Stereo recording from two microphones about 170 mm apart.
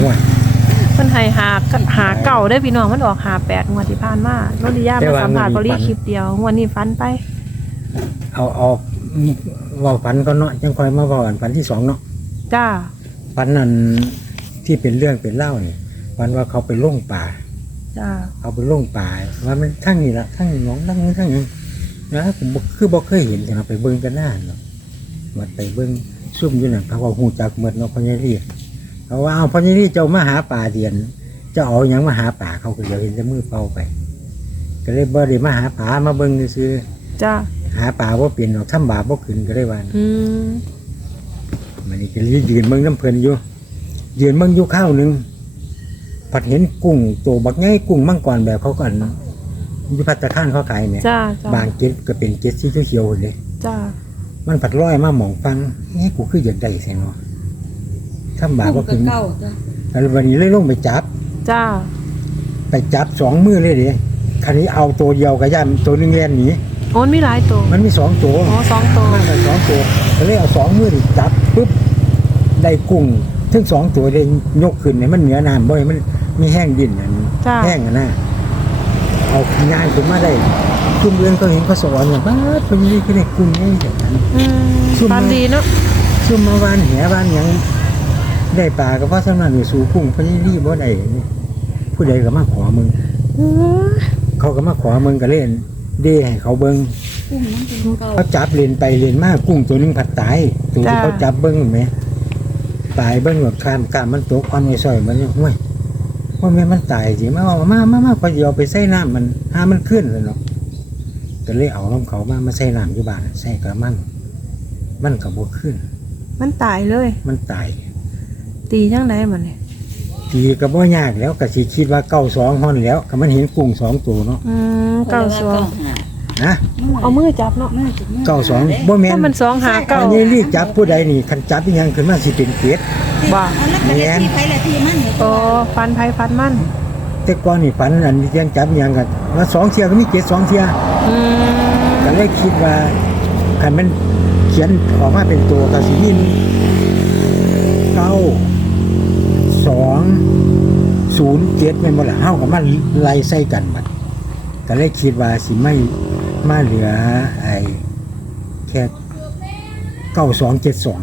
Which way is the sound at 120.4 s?
15° left (ahead or behind).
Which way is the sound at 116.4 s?
20° right (ahead or behind).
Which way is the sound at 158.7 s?
15° left (ahead or behind).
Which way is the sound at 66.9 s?
5° left (ahead or behind).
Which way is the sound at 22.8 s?
15° left (ahead or behind).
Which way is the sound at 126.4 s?
15° left (ahead or behind).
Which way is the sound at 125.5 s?
40° left (ahead or behind).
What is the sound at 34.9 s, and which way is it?
Speech, 15° left (ahead or behind).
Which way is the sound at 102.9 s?
15° left (ahead or behind).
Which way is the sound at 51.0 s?
10° right (ahead or behind).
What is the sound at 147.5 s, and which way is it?
Vehicle, 55° left (ahead or behind).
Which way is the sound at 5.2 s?
15° right (ahead or behind).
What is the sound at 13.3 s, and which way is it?
Speech, 15° left (ahead or behind).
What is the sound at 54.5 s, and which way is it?
A man's voice, 15° left (ahead or behind).